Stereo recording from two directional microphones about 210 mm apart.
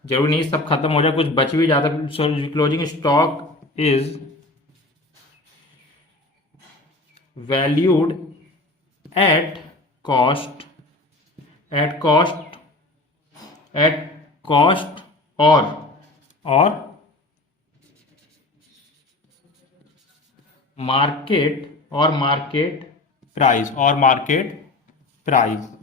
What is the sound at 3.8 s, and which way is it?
Speech, 30° left (ahead or behind).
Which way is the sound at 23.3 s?
35° left (ahead or behind).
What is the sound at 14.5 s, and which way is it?
Speech, 25° left (ahead or behind).